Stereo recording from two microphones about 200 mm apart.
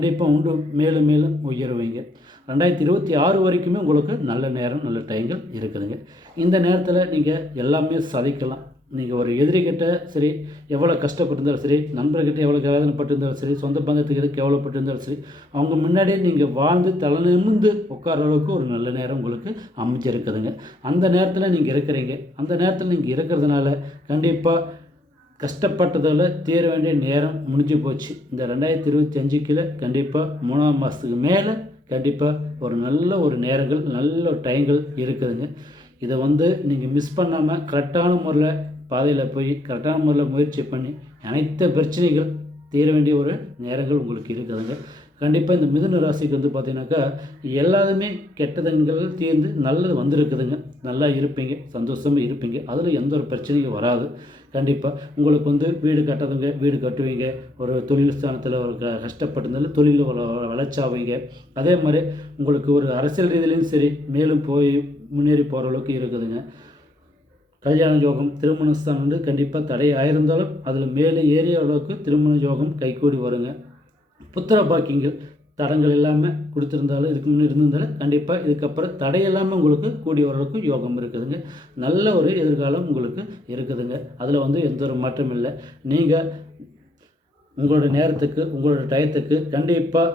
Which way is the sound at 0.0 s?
20° right (ahead or behind).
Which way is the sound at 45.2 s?
20° right (ahead or behind).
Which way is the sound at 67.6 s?
20° right (ahead or behind).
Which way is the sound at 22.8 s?
20° right (ahead or behind).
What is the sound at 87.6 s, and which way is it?
A man's voice, 20° right (ahead or behind).